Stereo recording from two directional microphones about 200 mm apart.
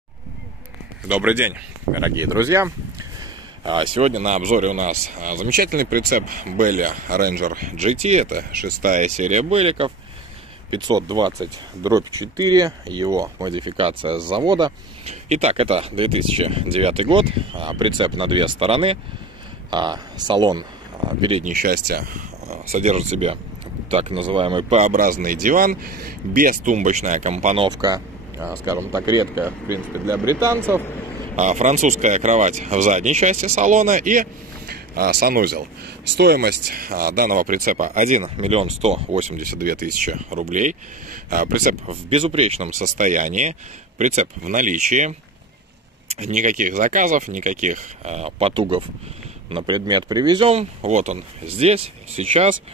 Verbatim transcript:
Добрый день, дорогие друзья! Сегодня на обзоре у нас замечательный прицеп Belly Ranger джи ти. Это шестая серия беликов, пятьсот двадцать дробь четыре, его модификация с завода. Итак, это две тысячи девятый год, прицеп на две стороны. Салон передней части содержит в себе так называемый П-образный диван, бестумбочная компоновка, скажем так, редкая, в принципе, для британцев. Французская кровать в задней части салона и санузел. Стоимость данного прицепа один миллион сто восемьдесят две тысячи рублей. Прицеп в безупречном состоянии, прицеп в наличии. Никаких заказов, никаких потугов на предмет привезем. Вот он здесь, сейчас.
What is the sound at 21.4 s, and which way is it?
Speech, 45° right (ahead or behind).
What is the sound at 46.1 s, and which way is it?
Speech, 35° right (ahead or behind).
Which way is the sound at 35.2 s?
50° right (ahead or behind).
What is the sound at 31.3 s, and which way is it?
Speech, 35° right (ahead or behind).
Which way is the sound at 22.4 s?
35° right (ahead or behind).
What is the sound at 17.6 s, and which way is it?
Speech, 25° right (ahead or behind).